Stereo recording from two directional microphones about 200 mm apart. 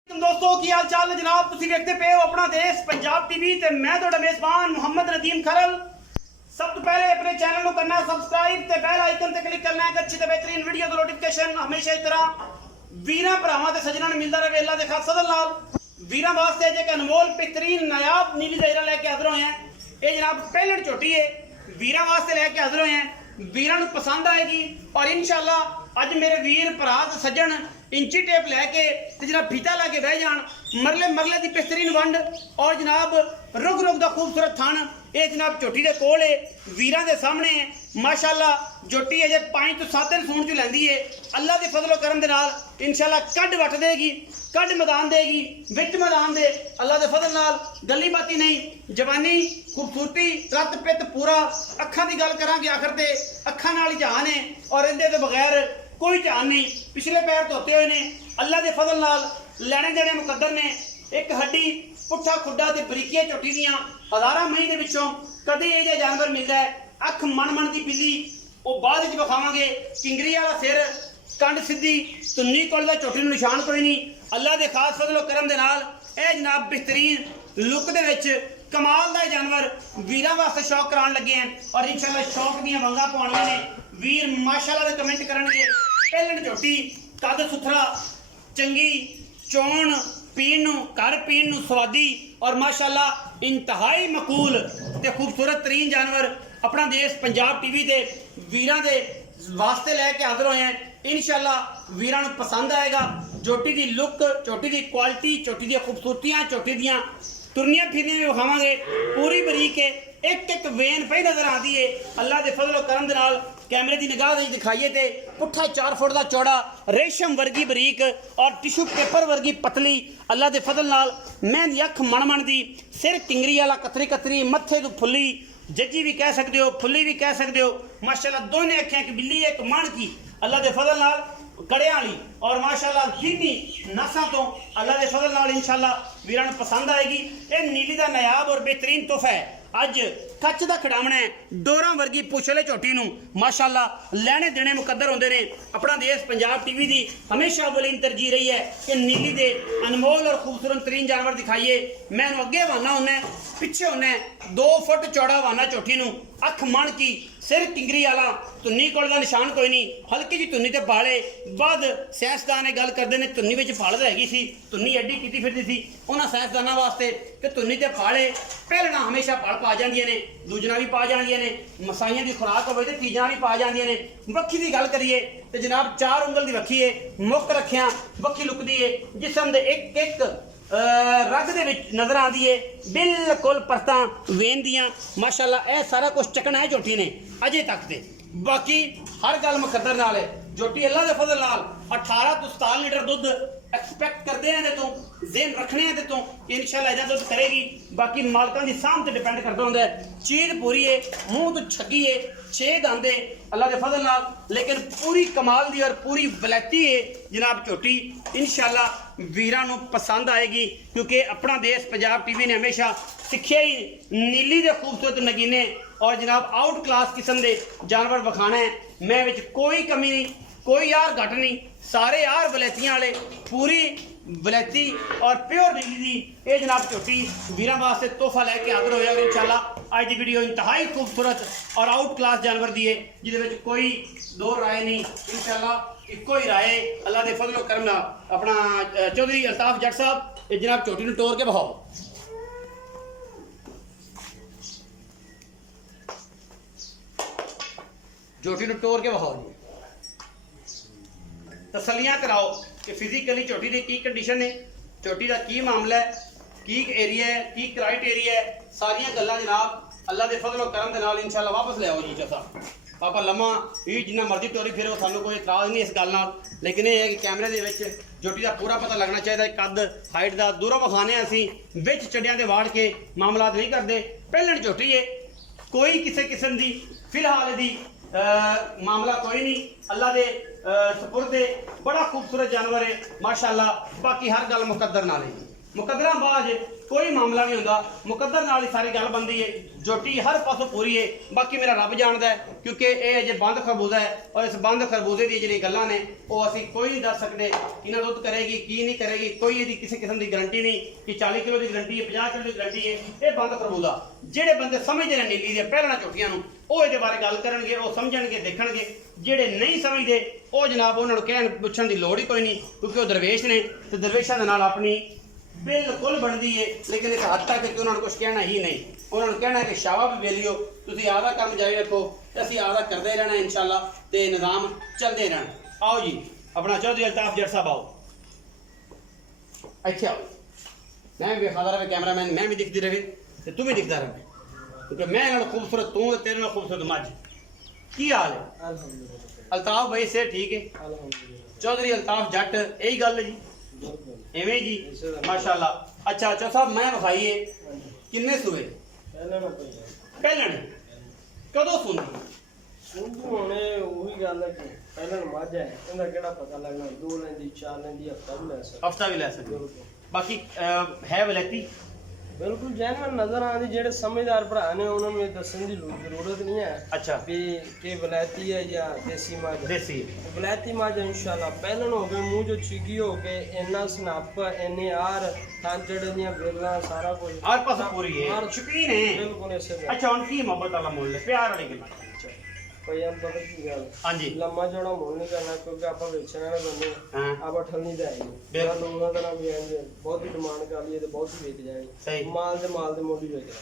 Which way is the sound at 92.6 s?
30° right (ahead or behind).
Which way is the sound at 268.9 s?
55° left (ahead or behind).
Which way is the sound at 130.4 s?
35° right (ahead or behind).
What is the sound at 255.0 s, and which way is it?
A man's voice, 60° left (ahead or behind).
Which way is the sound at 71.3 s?
55° left (ahead or behind).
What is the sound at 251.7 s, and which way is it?
A man's voice, 60° left (ahead or behind).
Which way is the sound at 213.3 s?
30° left (ahead or behind).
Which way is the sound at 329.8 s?
20° right (ahead or behind).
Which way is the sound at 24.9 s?
60° left (ahead or behind).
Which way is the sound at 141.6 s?
60° right (ahead or behind).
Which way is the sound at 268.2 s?
35° left (ahead or behind).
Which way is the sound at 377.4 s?
5° left (ahead or behind).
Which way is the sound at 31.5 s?
60° left (ahead or behind).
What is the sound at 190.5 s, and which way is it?
A man's voice, 20° right (ahead or behind).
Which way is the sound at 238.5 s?
45° right (ahead or behind).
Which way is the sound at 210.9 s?
35° left (ahead or behind).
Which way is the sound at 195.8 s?
25° right (ahead or behind).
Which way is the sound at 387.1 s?
5° left (ahead or behind).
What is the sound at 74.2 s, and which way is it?
Speech, 30° right (ahead or behind).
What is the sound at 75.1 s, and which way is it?
A man's voice, 55° right (ahead or behind).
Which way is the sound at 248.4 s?
60° left (ahead or behind).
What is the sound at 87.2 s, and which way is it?
Speech, 40° right (ahead or behind).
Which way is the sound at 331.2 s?
25° right (ahead or behind).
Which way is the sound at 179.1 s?
10° right (ahead or behind).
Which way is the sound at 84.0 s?
40° right (ahead or behind).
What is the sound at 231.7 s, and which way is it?
A man's voice, 45° right (ahead or behind).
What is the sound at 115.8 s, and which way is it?
A man's voice, 20° right (ahead or behind).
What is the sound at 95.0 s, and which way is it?
A man's voice, 55° right (ahead or behind).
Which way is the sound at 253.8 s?
60° left (ahead or behind).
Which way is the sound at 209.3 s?
60° left (ahead or behind).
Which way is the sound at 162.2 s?
40° right (ahead or behind).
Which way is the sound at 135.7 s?
50° right (ahead or behind).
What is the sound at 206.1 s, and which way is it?
A man's voice, 55° left (ahead or behind).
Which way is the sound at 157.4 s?
45° right (ahead or behind).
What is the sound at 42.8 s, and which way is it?
A man's voice, 40° left (ahead or behind).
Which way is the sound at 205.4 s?
45° left (ahead or behind).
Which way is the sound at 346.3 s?
20° right (ahead or behind).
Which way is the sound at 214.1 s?
45° left (ahead or behind).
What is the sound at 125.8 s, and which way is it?
A man's voice, 45° right (ahead or behind).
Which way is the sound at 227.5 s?
30° right (ahead or behind).